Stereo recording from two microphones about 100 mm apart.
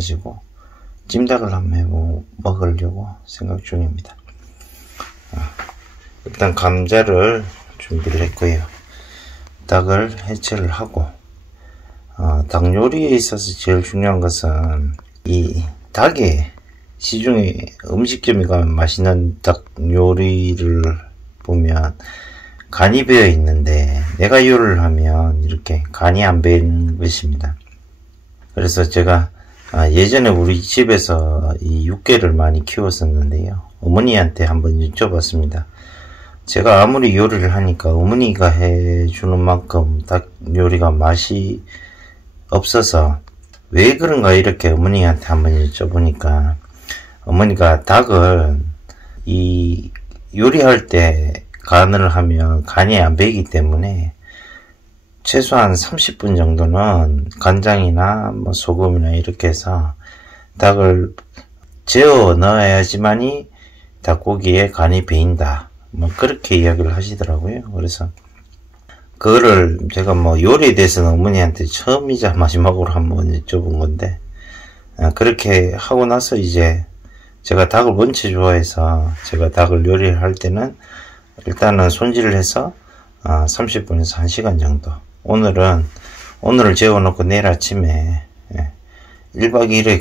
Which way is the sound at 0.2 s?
Centre (ahead or behind).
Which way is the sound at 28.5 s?
15° left (ahead or behind).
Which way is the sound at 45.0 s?
15° left (ahead or behind).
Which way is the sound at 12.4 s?
5° left (ahead or behind).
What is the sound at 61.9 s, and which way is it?
Speech, 15° left (ahead or behind).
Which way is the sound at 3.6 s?
25° left (ahead or behind).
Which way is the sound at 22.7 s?
15° left (ahead or behind).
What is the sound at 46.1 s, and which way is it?
Speech, 15° left (ahead or behind).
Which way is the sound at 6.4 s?
15° left (ahead or behind).